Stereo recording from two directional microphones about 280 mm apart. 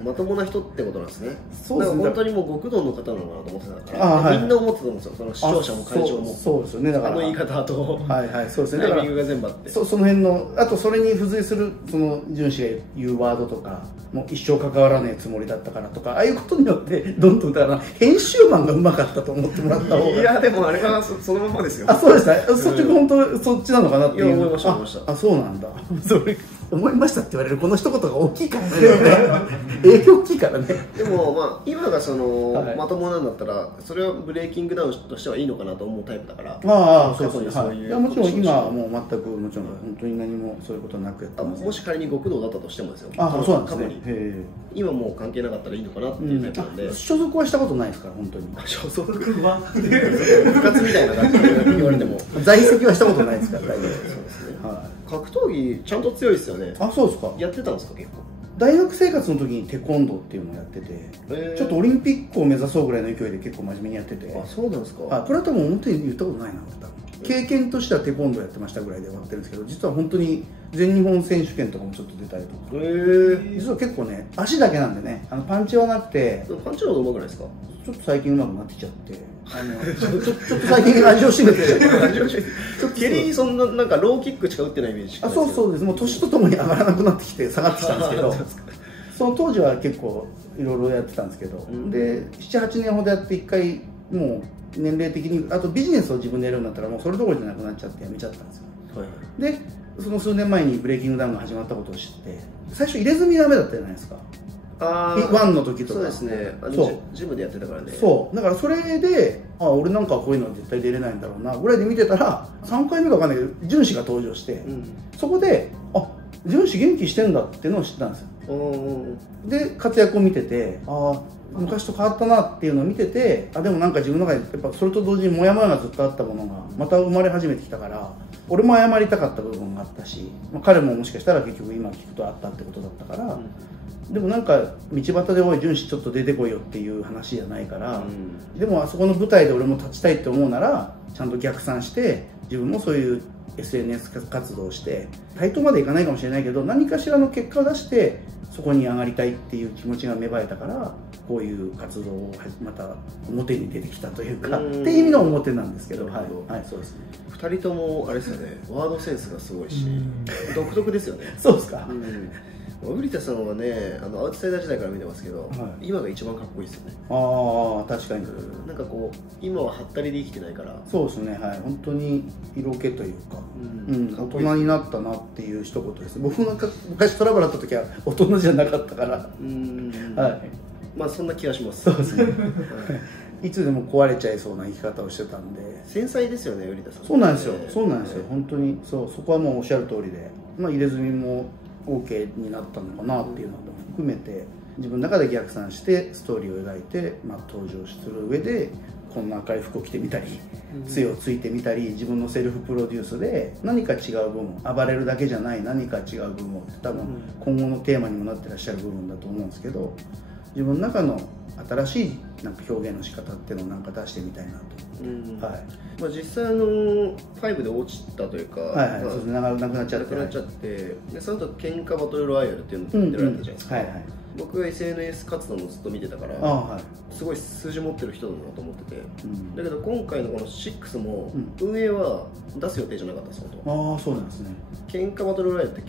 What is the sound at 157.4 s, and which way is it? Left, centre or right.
Speech, centre.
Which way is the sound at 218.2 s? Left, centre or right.
Centre.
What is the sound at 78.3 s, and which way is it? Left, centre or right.
Speech, centre.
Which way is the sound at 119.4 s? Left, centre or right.
Centre.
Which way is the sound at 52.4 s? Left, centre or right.
Centre.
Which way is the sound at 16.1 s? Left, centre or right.
Centre.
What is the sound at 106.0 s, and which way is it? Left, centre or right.
Speech, centre.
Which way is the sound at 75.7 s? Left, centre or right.
Centre.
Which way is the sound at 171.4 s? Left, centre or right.
Centre.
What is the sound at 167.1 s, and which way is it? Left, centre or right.
Speech, centre.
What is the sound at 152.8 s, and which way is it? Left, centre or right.
Speech, centre.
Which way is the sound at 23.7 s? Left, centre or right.
Centre.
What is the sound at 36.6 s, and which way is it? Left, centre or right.
Speech, centre.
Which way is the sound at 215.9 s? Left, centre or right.
Centre.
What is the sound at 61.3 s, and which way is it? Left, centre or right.
Speech, centre.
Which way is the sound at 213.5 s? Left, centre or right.
Centre.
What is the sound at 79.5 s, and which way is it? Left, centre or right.
Speech, centre.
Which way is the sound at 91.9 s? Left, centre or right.
Centre.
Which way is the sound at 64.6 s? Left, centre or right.
Centre.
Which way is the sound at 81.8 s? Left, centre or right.
Centre.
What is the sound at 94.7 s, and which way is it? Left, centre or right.
Speech, centre.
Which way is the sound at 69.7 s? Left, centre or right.
Centre.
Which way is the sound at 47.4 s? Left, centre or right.
Centre.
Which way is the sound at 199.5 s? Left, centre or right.
Centre.